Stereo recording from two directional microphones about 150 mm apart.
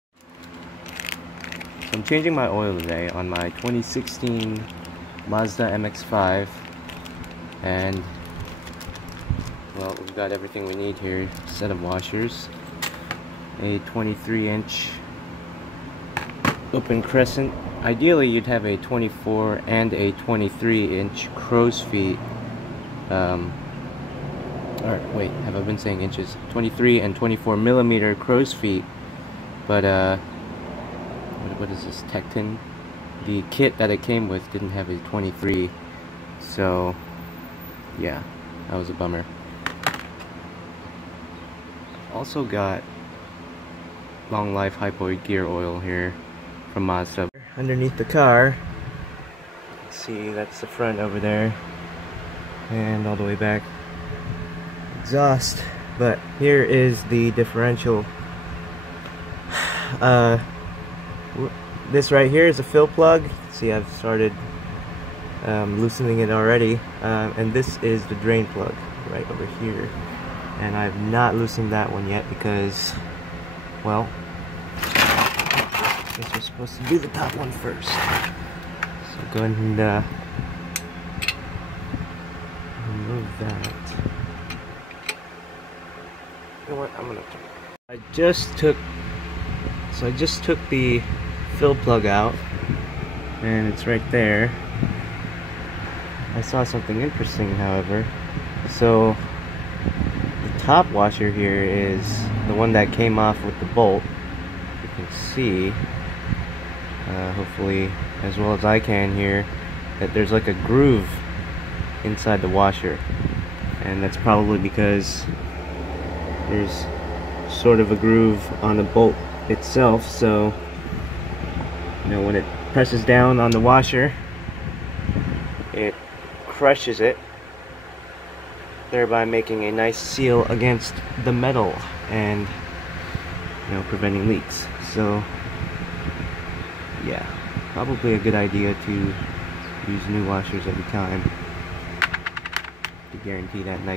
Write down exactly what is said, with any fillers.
So I'm changing my oil today on my twenty sixteen Mazda M X five, and well, we've got everything we need here. Set of washers, a twenty-three inch open crescent. Ideally you'd have a twenty-four and a twenty-three inch crow's feet. Um, Alright, wait, have I been saying inches? twenty-three and twenty-four millimeter crow's feet, but uh, what, what is this, Tecton? The kit that it came with didn't have a twenty-three, so yeah, that was a bummer. Also got long life hypoid gear oil here from Mazda. Underneath the car, let's see, that's the front over there, and all the way back. Exhaust, but here is the differential. Uh, this right here is a fill plug. See, I've started um, loosening it already, uh, and this is the drain plug right over here, and I've not loosened that one yet because, well, I guess we're supposed to do the top one first. So go ahead and uh, remove that. You know what? I'm gonna. I just took. So I just took the fill plug out, and it's right there. I saw something interesting, however. So the top washer here is the one that came off with the bolt. You can see, uh, hopefully as well as I can here, that there's like a groove inside the washer, and that's probably because there's sort of a groove on the bolt itself, so you know, when it presses down on the washer, it crushes it, thereby making a nice seal against the metal and, you know, preventing leaks. So yeah, probably a good idea to use new washers every time to guarantee that nice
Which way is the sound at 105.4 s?
10° left (ahead or behind).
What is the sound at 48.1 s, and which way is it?
Speech, 25° right (ahead or behind).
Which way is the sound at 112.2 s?
10° left (ahead or behind).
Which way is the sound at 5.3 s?
25° left (ahead or behind).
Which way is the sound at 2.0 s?
15° left (ahead or behind).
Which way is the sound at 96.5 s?
15° left (ahead or behind).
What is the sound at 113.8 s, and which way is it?
Speech, 10° left (ahead or behind).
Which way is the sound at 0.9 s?
65° left (ahead or behind).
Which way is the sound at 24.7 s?
35° left (ahead or behind).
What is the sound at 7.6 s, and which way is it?
Speech, 30° left (ahead or behind).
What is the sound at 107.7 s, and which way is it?
Speech, 10° left (ahead or behind).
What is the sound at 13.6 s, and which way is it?
Speech, 25° left (ahead or behind).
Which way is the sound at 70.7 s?
20° right (ahead or behind).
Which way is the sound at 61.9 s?
15° right (ahead or behind).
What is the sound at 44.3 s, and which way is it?
Speech, 5° left (ahead or behind).